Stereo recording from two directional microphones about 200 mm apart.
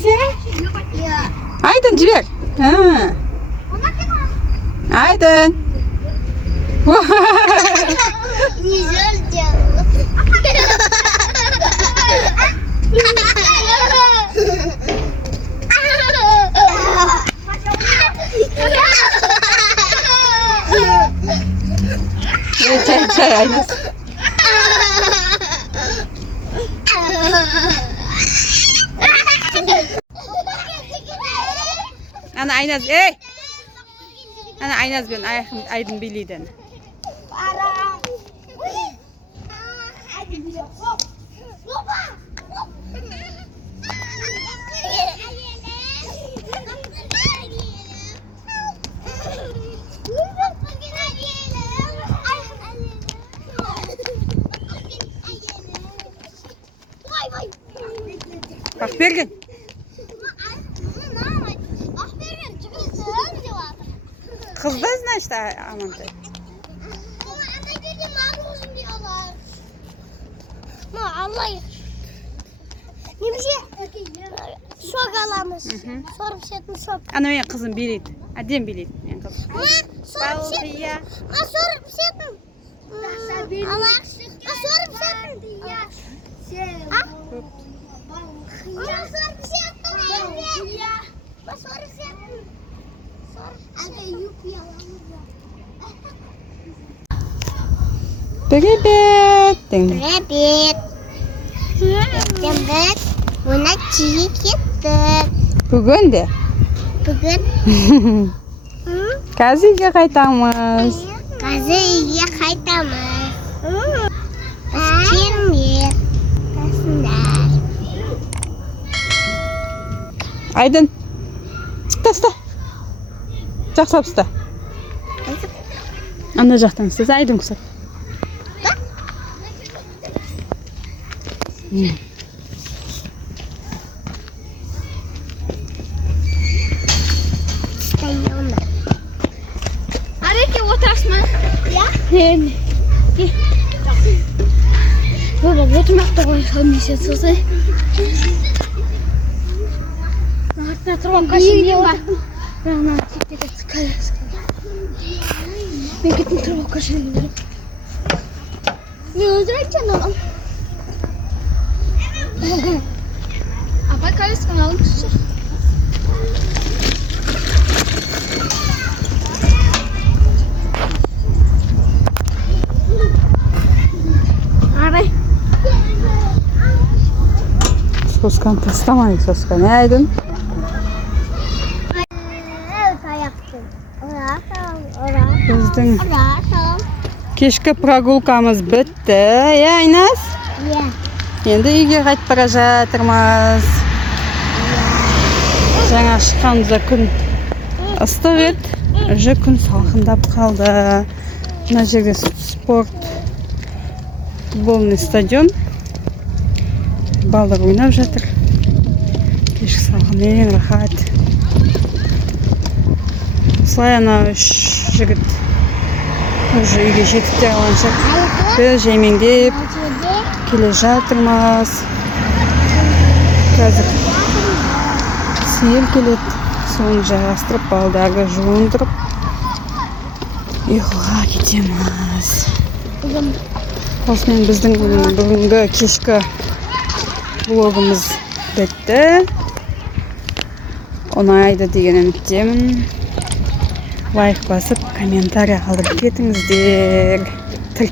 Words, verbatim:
Aydın Cibek. Ha. Aydın. Güzel canım. Çay çay Aydın. Ana Aynaz, ey! Ana Aynaz ben Aydın Bili'den. Bak Bergin. Kız da ne işte aman da. Ma Allah ya. Ne bir şey? Şok alamız. Sorup şeyden şok. Ana benim kızım biliydi. Adem biliydi. Ben kızım. Ma sorup şeyden. Ma sorup şeyden. Allah. Ma sorup şeyden. Ya. Şey. Ha? Ma sorup şeyden. Ya. Ma sorup şeyden. Привет. Привет. Привет. Buna çiğ gittik. Bugün de? Bugün. Kazi'ye kaytamız. Kazi'ye kaytamız. Şimdi. Kasınlar. Aydın. Çık da çık. Жақсап ұста. Ана жақтан сіз Айдын құсап. Ареке отырасың ба? Иә. Баба, отырмақта қойған неше сосы. Артына тұрған қашын не бар? Rana çiftlikte çıkarız. Ben gittim tırnak kaşınıyorum. Ne olacak canım? Apa kalis kanalım tutacak. Abi. Soskan taslamayın Soskan. Ne Aydın? Біздің кешкі прогулкамыз бітті, иә Айназ? Иә. Енді үйге қайтып бара жатырмыз. Жаңа шыққанымызда күн ыстық еді, уже күн салқындап қалды. Мына жерде спорт футбольный стадион. Балдар ойнап жатыр. Кешкі салқын ең рахат. Осылай ана үш жігіт уже үйге жетіп те қалғанша біз жаймеңдеп келе жатырмыз. Қазір сел келеді, соны жайғастырып, балдарды жуындырып ұйқыға кетеміз. Осымен біздің бүгінгі кешкі влогымыз бітті. Ұнайды деген үміттемін. Лайк басып, комментарий қалдырып кетіңіздер.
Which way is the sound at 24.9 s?
20° right (ahead or behind).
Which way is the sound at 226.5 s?
15° left (ahead or behind).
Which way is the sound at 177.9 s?
10° left (ahead or behind).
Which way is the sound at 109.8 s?
10° left (ahead or behind).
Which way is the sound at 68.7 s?
15° left (ahead or behind).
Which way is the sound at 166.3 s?
25° left (ahead or behind).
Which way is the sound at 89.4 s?
15° right (ahead or behind).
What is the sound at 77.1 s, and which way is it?
Speech, centre (ahead or behind).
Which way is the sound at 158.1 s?
40° right (ahead or behind).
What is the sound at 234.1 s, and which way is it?
Speech, 15° left (ahead or behind).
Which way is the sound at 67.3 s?
20° left (ahead or behind).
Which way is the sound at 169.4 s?
40° left (ahead or behind).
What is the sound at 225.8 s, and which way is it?
Speech, 5° left (ahead or behind).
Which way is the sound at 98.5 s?
10° left (ahead or behind).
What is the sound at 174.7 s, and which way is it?
Vehicle, 65° left (ahead or behind).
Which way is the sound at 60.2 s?
10° left (ahead or behind).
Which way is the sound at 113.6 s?
15° left (ahead or behind).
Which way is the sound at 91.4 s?
10° left (ahead or behind).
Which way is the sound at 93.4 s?
15° left (ahead or behind).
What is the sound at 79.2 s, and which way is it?
Speech, 20° right (ahead or behind).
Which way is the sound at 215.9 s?
45° right (ahead or behind).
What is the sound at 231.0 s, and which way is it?
Speech, 15° left (ahead or behind).